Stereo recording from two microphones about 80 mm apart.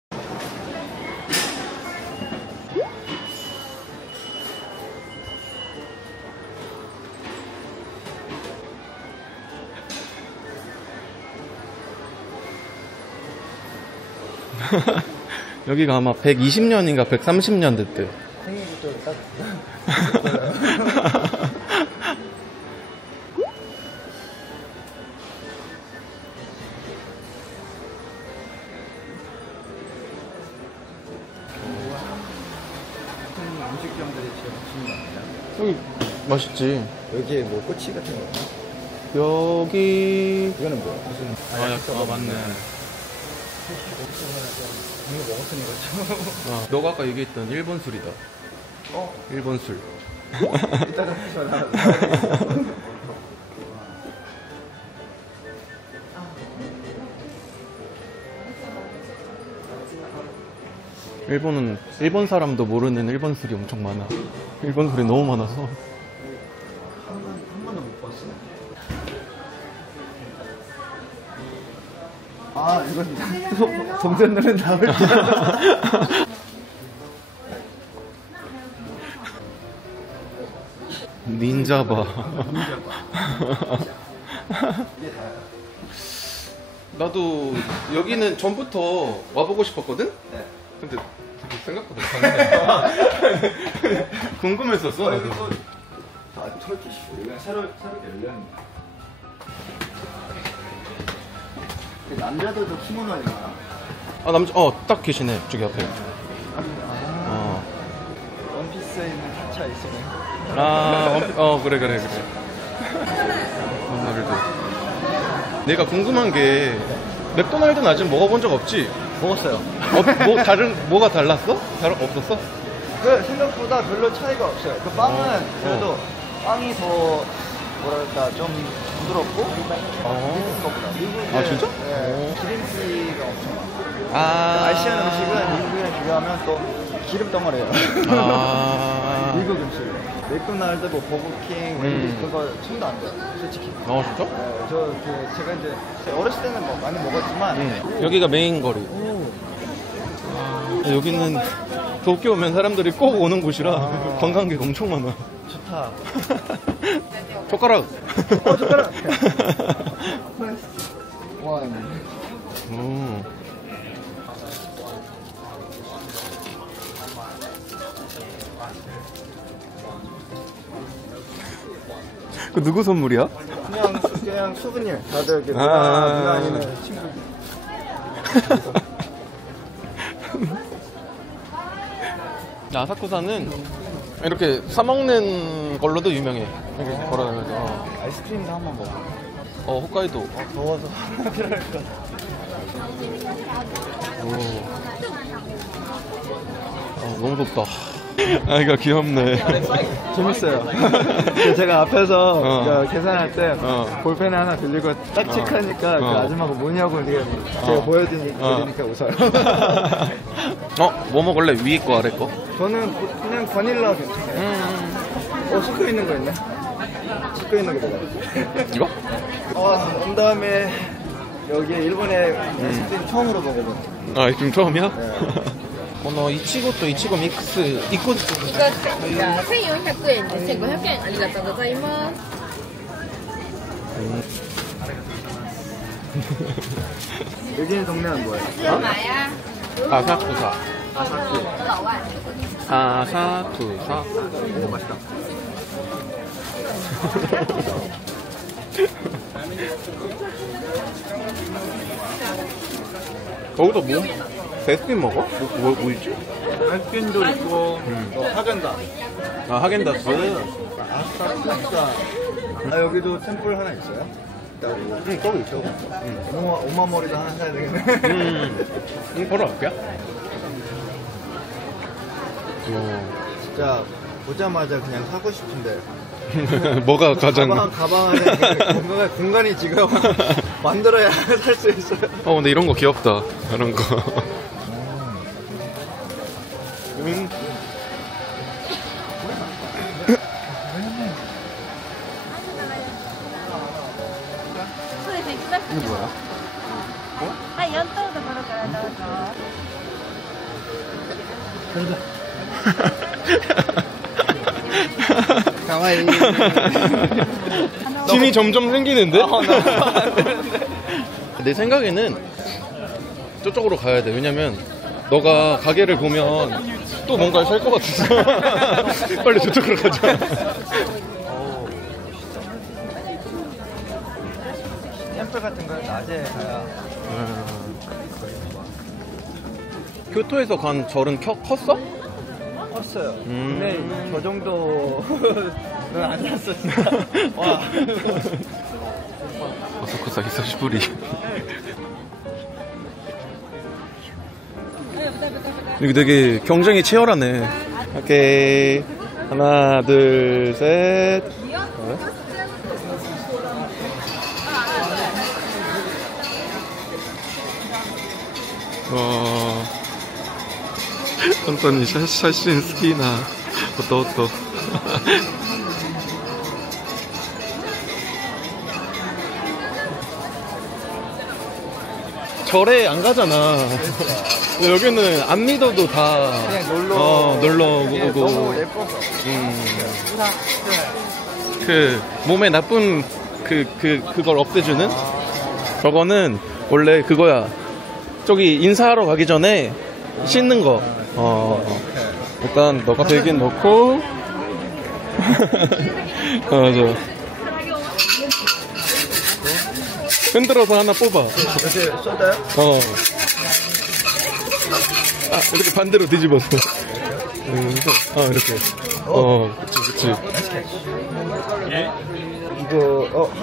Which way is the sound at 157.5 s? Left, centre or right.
Centre.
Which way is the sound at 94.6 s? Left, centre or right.
Centre.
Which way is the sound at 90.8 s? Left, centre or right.
Centre.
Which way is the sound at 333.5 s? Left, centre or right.
Right.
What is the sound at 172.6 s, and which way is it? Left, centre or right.
Speech, centre.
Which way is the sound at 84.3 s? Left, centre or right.
Centre.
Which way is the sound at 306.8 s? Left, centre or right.
Left.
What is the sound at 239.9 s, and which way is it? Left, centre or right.
Music, centre.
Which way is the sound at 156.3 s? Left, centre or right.
Centre.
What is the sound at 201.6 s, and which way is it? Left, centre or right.
A man's voice, centre.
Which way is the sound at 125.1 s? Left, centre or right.
Centre.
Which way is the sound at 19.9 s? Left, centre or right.
Centre.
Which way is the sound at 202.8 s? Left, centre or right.
Left.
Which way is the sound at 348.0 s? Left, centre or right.
Centre.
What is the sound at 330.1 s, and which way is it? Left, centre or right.
Speech, centre.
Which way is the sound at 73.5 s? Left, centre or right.
Centre.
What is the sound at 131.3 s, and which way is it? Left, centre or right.
Speech, centre.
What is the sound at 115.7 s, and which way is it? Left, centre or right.
A man's voice, centre.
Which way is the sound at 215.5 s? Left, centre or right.
Left.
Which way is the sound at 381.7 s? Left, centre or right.
Centre.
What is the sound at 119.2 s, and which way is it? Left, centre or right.
Speech, left.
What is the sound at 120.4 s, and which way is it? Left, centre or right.
A man's voice, centre.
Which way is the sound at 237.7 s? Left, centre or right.
Centre.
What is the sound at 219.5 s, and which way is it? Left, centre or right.
A man's voice, left.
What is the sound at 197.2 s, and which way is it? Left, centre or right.
Speech, centre.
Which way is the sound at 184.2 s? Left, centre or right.
Centre.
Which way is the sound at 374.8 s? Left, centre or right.
Centre.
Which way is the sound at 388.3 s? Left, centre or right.
Centre.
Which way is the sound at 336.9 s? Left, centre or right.
Centre.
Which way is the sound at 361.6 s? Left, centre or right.
Centre.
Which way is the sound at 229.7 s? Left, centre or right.
Right.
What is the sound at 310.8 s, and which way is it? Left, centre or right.
Music, centre.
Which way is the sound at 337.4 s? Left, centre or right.
Right.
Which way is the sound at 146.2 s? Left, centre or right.
Centre.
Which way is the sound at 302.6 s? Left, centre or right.
Centre.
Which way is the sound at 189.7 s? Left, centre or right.
Centre.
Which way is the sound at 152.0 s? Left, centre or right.
Centre.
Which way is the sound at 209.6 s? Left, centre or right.
Centre.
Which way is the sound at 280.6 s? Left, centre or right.
Right.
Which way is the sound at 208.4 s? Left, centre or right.
Centre.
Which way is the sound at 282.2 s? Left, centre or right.
Centre.